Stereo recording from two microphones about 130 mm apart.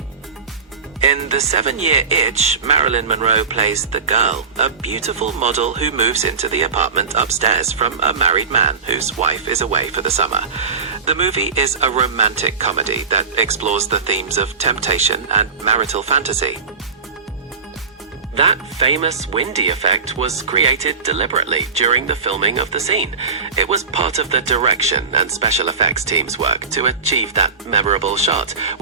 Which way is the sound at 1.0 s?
55° right (ahead or behind).